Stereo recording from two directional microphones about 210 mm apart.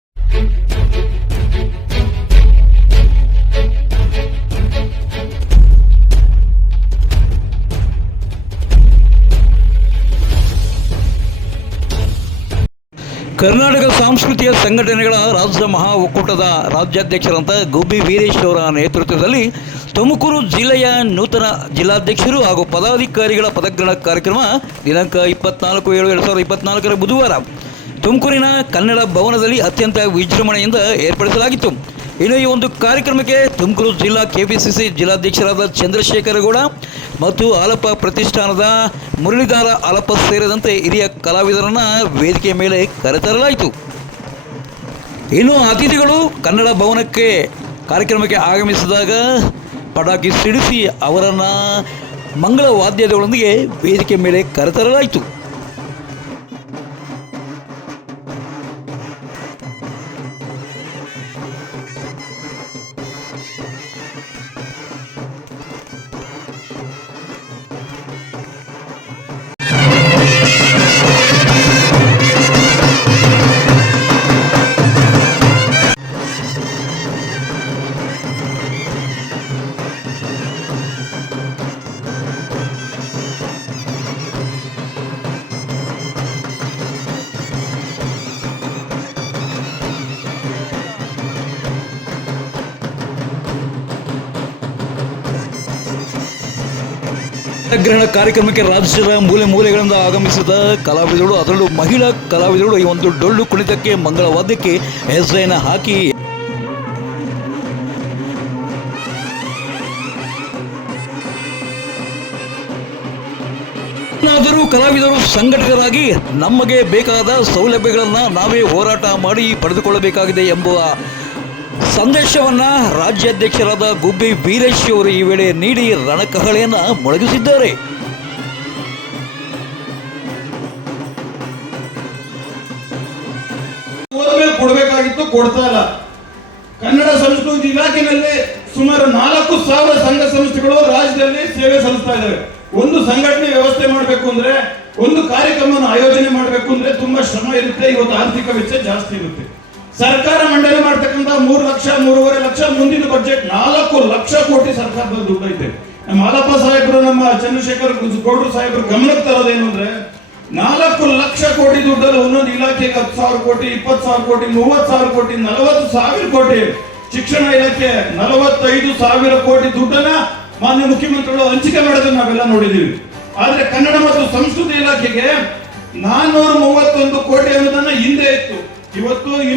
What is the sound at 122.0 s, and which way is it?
Speech, 45° left (ahead or behind).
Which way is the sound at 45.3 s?
45° left (ahead or behind).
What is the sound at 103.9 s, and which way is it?
A man's voice, 45° left (ahead or behind).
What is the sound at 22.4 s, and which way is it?
Speech, 45° left (ahead or behind).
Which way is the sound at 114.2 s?
50° left (ahead or behind).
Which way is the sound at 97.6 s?
45° left (ahead or behind).